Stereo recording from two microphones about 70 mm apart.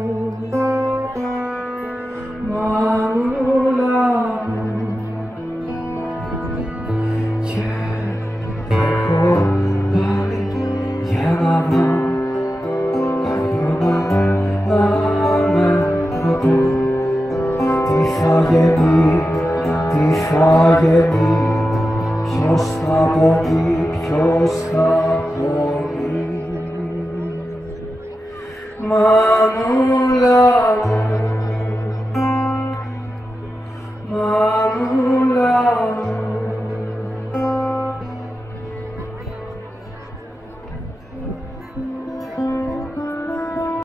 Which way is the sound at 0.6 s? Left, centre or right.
Right.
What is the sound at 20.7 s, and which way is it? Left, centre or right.
Mantra, left.